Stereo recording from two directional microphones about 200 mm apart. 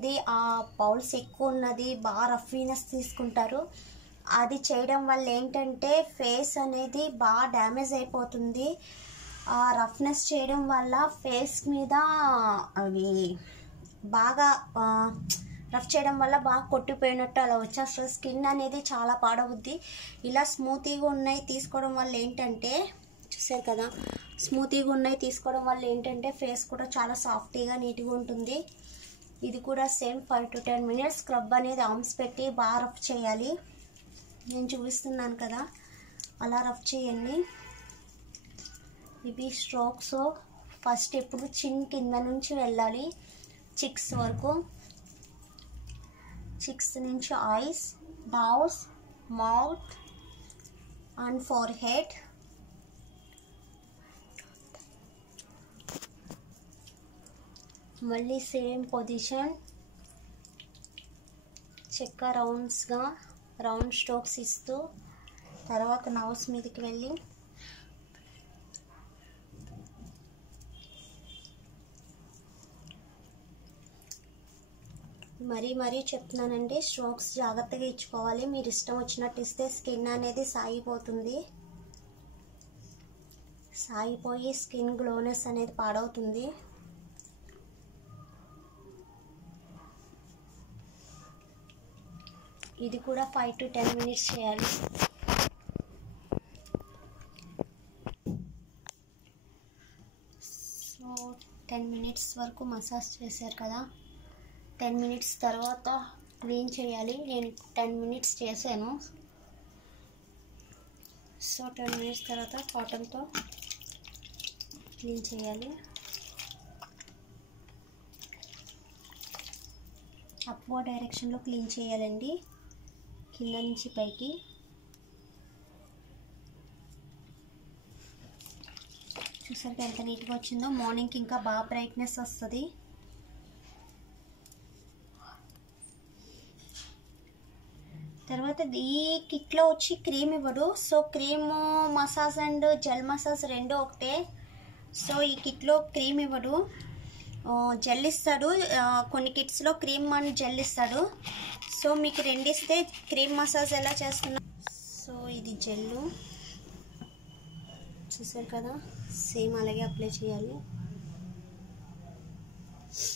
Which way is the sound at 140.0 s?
70° right (ahead or behind).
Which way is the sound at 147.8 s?
65° right (ahead or behind).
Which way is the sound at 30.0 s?
60° right (ahead or behind).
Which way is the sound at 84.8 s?
60° right (ahead or behind).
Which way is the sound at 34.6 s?
60° right (ahead or behind).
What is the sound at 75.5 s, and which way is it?
A woman's voice, 60° right (ahead or behind).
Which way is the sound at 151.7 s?
70° right (ahead or behind).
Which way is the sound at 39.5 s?
60° right (ahead or behind).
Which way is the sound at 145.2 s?
70° right (ahead or behind).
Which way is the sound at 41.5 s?
60° right (ahead or behind).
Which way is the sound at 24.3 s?
65° right (ahead or behind).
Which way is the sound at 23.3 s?
55° right (ahead or behind).